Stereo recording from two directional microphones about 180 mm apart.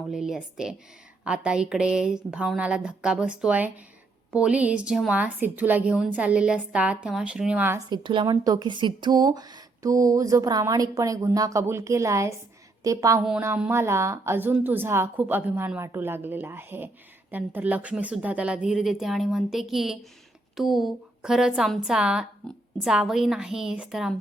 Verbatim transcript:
लावलेली असते. आता इकडे भावनाला धक्का बसतोय. पोलीस जेव्हा सिद्धूला घेऊन चाललेले असतात तेव्हा श्रीनिवास सिद्धूला म्हणतो की सिद्धू, तू जो प्रामाणिकपणे गुन्हा कबूल केला आहेस ते पाहून आम्हाला अजून तुझा खूप अभिमान वाटू लागलेला आहे. त्यानंतर लक्ष्मीसुद्धा त्याला धीर देते आणि म्हणते की तू खरंच आमचा जावई नाहीस तर आम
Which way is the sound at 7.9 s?
25° right (ahead or behind).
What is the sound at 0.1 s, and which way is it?
A woman's voice, centre (ahead or behind).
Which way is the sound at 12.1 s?
15° right (ahead or behind).